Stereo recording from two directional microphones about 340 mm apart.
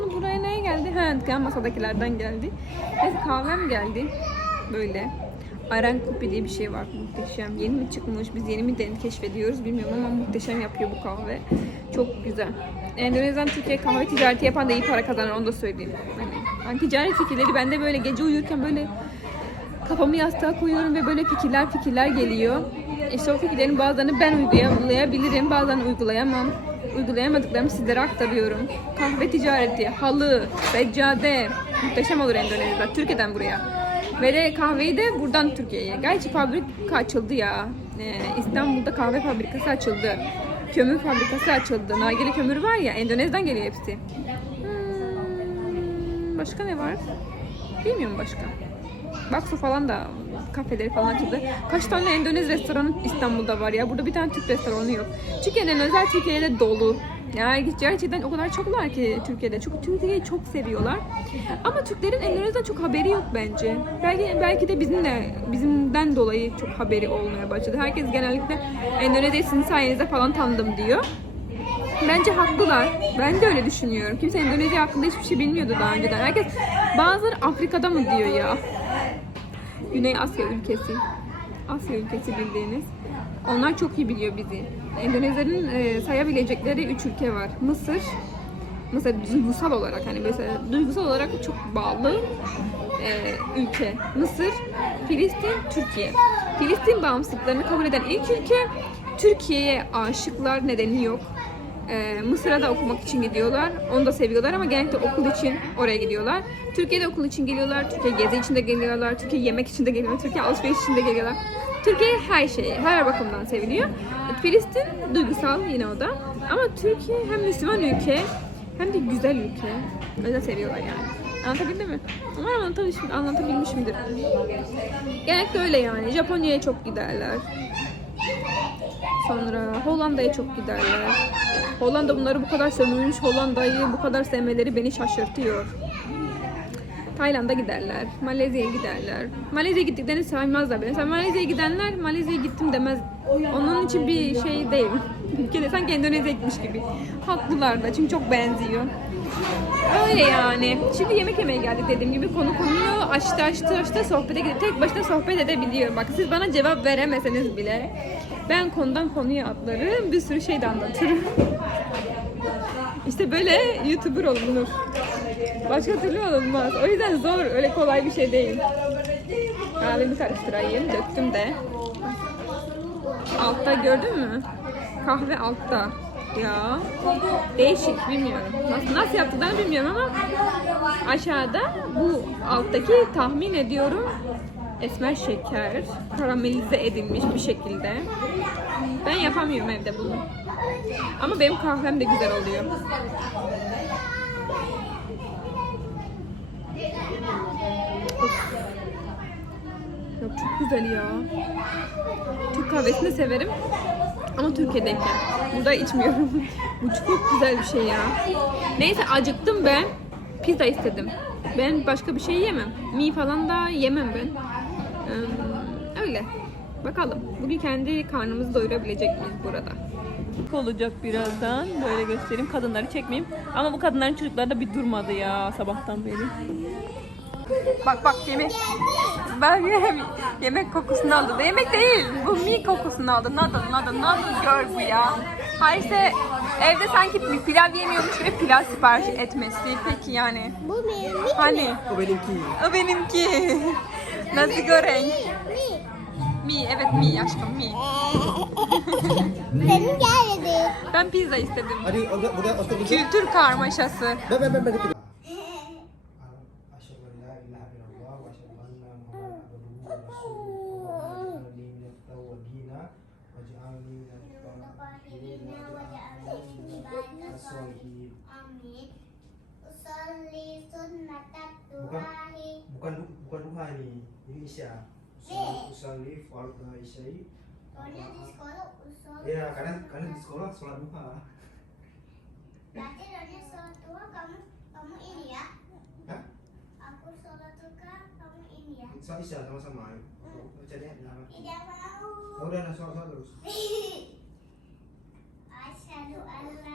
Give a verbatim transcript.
Buraya ne geldi? Ha, yan masadakilerden geldi. Neyse kahvem geldi. Böyle. Ayran kupi diye bir şey var. Muhteşem. Yeni mi çıkmış? Biz yeni mi den keşfediyoruz bilmiyorum ama muhteşem yapıyor bu kahve. Çok güzel. Endonezya'dan Türkiye kahve ticareti yapan da iyi para kazanır, onu da söyleyeyim. Yani ticaret fikirleri bende böyle gece uyurken böyle kafamı yastığa koyuyorum ve böyle fikirler fikirler geliyor. İşte o fikirlerin bazılarını ben uygulayabilirim, bazılarını uygulayamam. Uygulayamadıklarımı sizlere aktarıyorum. Kahve ticareti, halı, seccade muhteşem olur Endonezya'da. Türkiye'den buraya. Ve de kahveyi de buradan Türkiye'ye. Gerçi fabrika açıldı ya. Ee, İstanbul'da kahve fabrikası açıldı. Kömür fabrikası açıldı. Nargile kömürü var ya, Endonezya'dan geliyor hepsi. Hmm, başka ne var? Bilmiyorum başka. Bakso falan da, kafeleri falan açıldı. Kaç tane Endonez restoranı İstanbul'da var ya. Burada bir tane Türk restoranı yok. Çünkü Endonezya Türkiye'de dolu. Yani gerçekten o kadar çoklar ki Türkiye'de. Çünkü Türkiye'yi çok seviyorlar. Ama Türklerin Endonezya'dan çok haberi yok bence. Belki belki de bizimle bizimden dolayı çok haberi olmaya başladı. Herkes genellikle Endonezya'yı sizin sayenizde falan tanıdım diyor. Bence haklılar. Ben de öyle düşünüyorum. Kimse Endonezya hakkında hiçbir şey bilmiyordu daha önceden. Herkes bazıları Afrika'da mı diyor ya. Güney Asya ülkesi. Asya ülkesi bildiğiniz. Onlar çok iyi biliyor bizi. Endonezya'nın e, sayabilecekleri üç ülke var. Mısır. Mısır duygusal olarak hani mesela duygusal olarak çok bağlı e, ülke. Mısır, Filistin, Türkiye. Filistin bağımsızlıklarını kabul eden ilk ülke. Türkiye'ye aşıklar, nedeni yok. E, Mısır'a da okumak için gidiyorlar. Onu da seviyorlar ama genellikle okul için oraya gidiyorlar. Türkiye'de okul için geliyorlar. Türkiye gezi için de geliyorlar. Türkiye yemek için de geliyorlar. Türkiye alışveriş için de geliyorlar. Türkiye her şeyi, her bakımdan seviliyor. Filistin duygusal yine o da. Ama Türkiye hem Müslüman ülke hem de güzel ülke. Öyle seviyorlar yani. Anlatabildim mi? Umarım anlatabilmişim, anlatabilmişimdir. Genellikle öyle yani. Japonya'ya çok giderler. Sonra Hollanda'ya çok giderler. Hollanda bunları bu kadar sevmiş, Hollanda'yı bu kadar sevmeleri beni şaşırtıyor. Tayland'a giderler, Malezya'ya giderler. Malezya'ya gittiklerini saymazlar beni. Mesela Malezya'ya gidenler, Malezya'ya gittim demez. Onun için bir şey değil. Ülkede sanki Endonezya'ya gitmiş gibi. Haklılar da çünkü çok benziyor. Öyle yani. Şimdi yemek yemeye geldik dediğim gibi. Konu konuyu açtı açtı açtı sohbete gidip tek başına sohbet edebiliyor. Bak siz bana cevap veremeseniz bile ben konudan konuya atlarım. Bir sürü şey de anlatırım. İşte böyle YouTuber olunur. Başka türlü olunmaz. O yüzden zor, öyle kolay bir şey değil. Kahvemi karıştırayım. Döktüm de. Altta gördün mü? Kahve altta. Ya. Değişik, bilmiyorum. Nasıl, nasıl yaptıklarını bilmiyorum ama aşağıda bu alttaki tahmin ediyorum esmer şeker karamelize edilmiş bir şekilde. Ben yapamıyorum evde bunu. Ama benim kahvem de güzel oluyor. Ya çok güzel ya. Türk kahvesini de severim. Ama Türkiye'deyken. Burada içmiyorum. Bu çok güzel bir şey ya. Neyse acıktım ben. Pizza istedim. Ben başka bir şey yemem. Mi falan da yemem ben. Ee, öyle. Bakalım. Bugün kendi karnımızı doyurabilecek miyiz burada? Olacak birazdan. Böyle göstereyim. Kadınları çekmeyeyim. Ama bu kadınların çocukları da bir durmadı ya sabahtan beri. Bak bak yemek. Ben yemek kokusunu aldı. Yemek değil. Bu mi kokusunu aldı. Nadal nadal nadal gör bu ya. Hayır işte evde sanki bir pilav yemiyormuş gibi pilav sipariş etmesi. Peki yani. Bu benim. Hani? O benimki. O benimki. Nasi goreng. Mi. Mi evet mi aşkım mi. Senin geldi. Ben pizza istedim. Hadi orada burada otur. Kültür karmaşası. Ben ben ben ben. Bukan bukan duha ni, ini isya. Usolli fardhu isya. Karena di sekolah usul. Ya, karena karena di sekolah sholat duha. Berarti dari sholat duha kamu kamu ini ya? Hah? Aku sholat duha kamu ini ya? Sholat isya sama-sama. Bacanya apa? Tidak mau. Oh, udah sholat sholat terus. Asyhadu an la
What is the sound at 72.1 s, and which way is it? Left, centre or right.
A woman's voice, centre.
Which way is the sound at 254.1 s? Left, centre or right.
Centre.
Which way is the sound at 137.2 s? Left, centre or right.
Centre.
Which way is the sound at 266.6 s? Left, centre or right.
Centre.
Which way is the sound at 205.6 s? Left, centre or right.
Centre.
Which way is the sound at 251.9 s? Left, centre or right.
Centre.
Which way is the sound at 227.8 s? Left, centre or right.
Centre.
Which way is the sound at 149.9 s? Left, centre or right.
Centre.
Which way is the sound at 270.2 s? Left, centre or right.
Centre.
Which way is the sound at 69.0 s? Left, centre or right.
Centre.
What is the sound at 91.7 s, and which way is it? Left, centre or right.
A woman's voice, centre.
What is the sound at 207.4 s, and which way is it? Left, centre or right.
Speech, centre.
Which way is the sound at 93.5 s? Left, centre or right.
Centre.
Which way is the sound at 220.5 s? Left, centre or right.
Centre.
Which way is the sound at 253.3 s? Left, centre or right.
Centre.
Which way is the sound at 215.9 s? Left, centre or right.
Centre.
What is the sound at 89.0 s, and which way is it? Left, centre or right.
A woman's voice, centre.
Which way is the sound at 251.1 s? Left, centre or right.
Centre.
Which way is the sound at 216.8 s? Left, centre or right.
Centre.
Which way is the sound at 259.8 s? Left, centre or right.
Centre.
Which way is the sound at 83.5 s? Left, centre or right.
Centre.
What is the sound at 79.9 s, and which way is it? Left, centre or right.
A woman's voice, centre.